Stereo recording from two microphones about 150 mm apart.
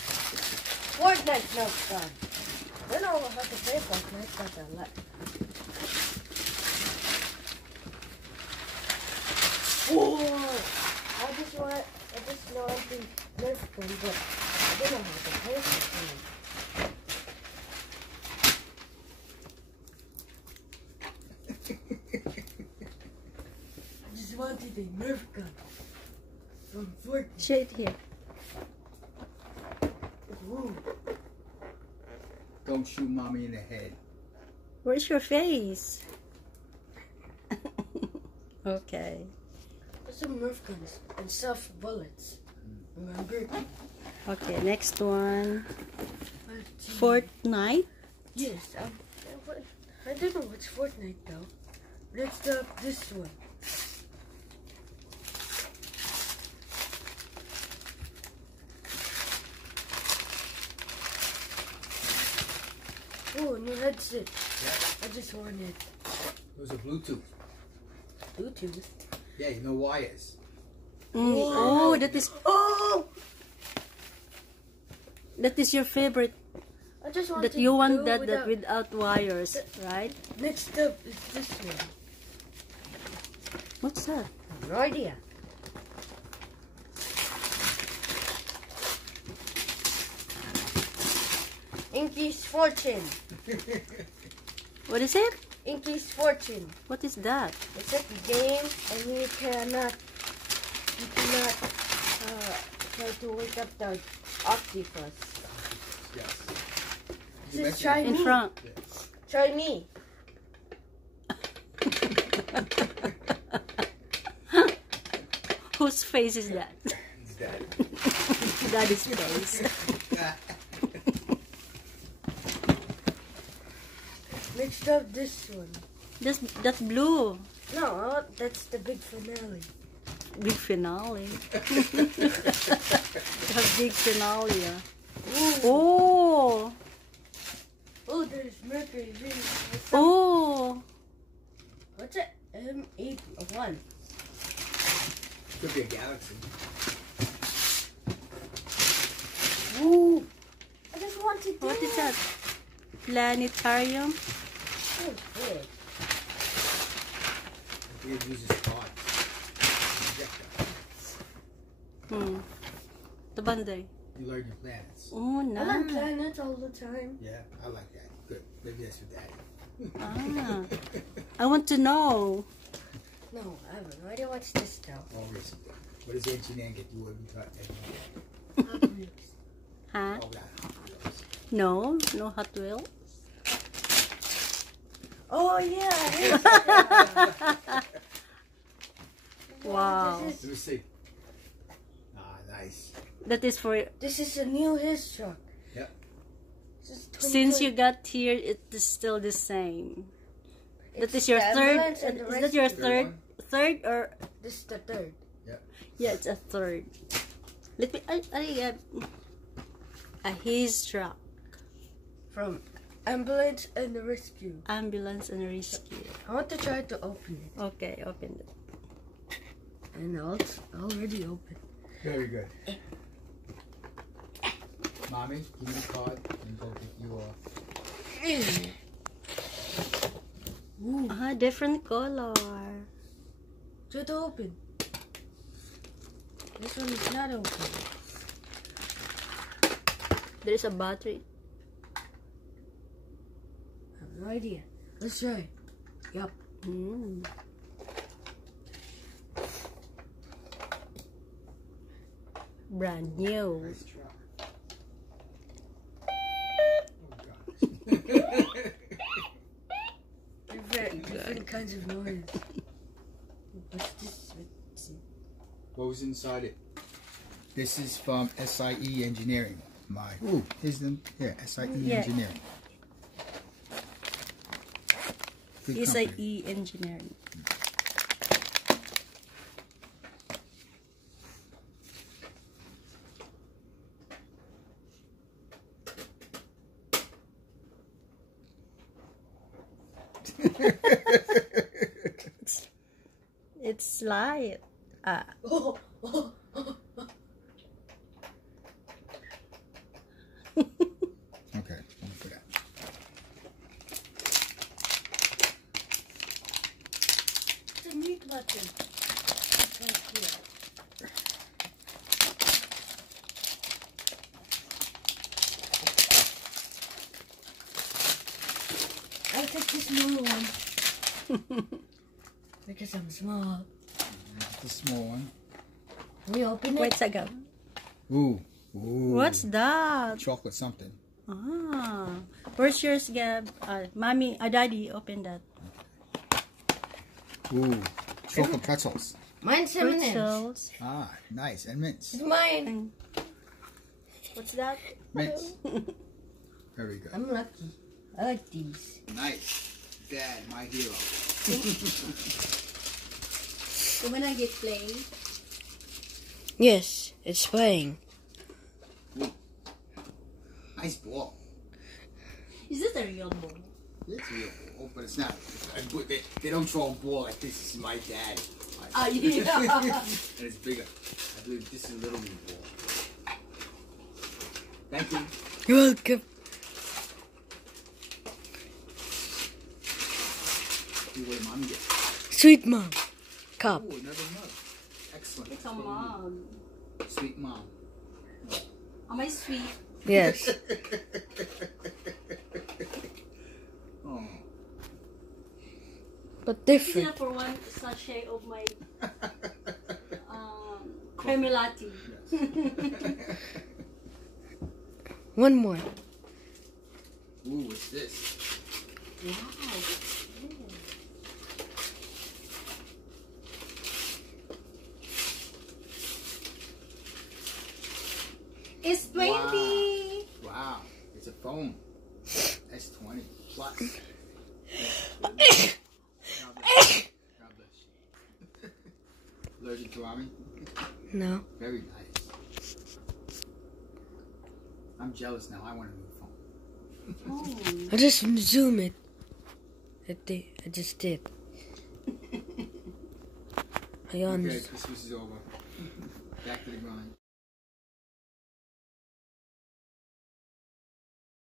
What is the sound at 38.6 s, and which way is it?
Speech, 10° left (ahead or behind).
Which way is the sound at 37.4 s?
10° left (ahead or behind).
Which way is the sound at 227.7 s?
5° right (ahead or behind).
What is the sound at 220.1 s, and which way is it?
Speech, 10° right (ahead or behind).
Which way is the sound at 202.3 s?
15° left (ahead or behind).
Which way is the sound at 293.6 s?
10° left (ahead or behind).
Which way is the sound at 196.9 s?
25° left (ahead or behind).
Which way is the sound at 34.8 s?
15° left (ahead or behind).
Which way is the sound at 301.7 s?
90° left.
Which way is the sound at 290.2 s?
75° left (ahead or behind).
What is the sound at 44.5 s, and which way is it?
Speech, 10° left (ahead or behind).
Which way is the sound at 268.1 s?
55° left (ahead or behind).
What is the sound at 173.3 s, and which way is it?
Speech, 30° left (ahead or behind).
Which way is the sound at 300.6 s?
5° left (ahead or behind).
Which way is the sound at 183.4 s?
10° left (ahead or behind).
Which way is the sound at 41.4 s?
10° left (ahead or behind).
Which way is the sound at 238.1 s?
15° left (ahead or behind).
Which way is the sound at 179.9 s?
5° left (ahead or behind).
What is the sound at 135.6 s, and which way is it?
Speech, 15° left (ahead or behind).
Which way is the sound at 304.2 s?
40° left (ahead or behind).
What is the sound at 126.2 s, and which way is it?
Speech, 10° left (ahead or behind).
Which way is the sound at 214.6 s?
5° left (ahead or behind).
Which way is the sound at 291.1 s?
90° left.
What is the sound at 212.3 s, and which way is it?
Speech, 5° left (ahead or behind).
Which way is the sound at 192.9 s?
10° left (ahead or behind).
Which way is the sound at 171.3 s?
20° left (ahead or behind).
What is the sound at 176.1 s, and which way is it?
Speech, 85° left.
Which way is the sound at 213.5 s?
20° left (ahead or behind).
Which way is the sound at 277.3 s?
20° left (ahead or behind).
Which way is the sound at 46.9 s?
35° left (ahead or behind).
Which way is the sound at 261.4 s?
10° left (ahead or behind).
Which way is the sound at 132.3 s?
20° left (ahead or behind).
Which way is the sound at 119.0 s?
15° left (ahead or behind).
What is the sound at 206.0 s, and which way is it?
A woman's voice, 10° left (ahead or behind).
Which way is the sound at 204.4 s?
25° left (ahead or behind).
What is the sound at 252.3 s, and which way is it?
Speech, 15° left (ahead or behind).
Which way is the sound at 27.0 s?
20° left (ahead or behind).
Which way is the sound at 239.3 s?
10° left (ahead or behind).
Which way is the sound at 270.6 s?
65° left (ahead or behind).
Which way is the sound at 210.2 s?
Centre (ahead or behind).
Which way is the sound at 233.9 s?
20° left (ahead or behind).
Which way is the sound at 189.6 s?
10° left (ahead or behind).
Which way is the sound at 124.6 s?
15° left (ahead or behind).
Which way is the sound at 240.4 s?
10° left (ahead or behind).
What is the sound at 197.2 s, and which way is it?
A woman's voice, 5° left (ahead or behind).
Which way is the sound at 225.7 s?
5° left (ahead or behind).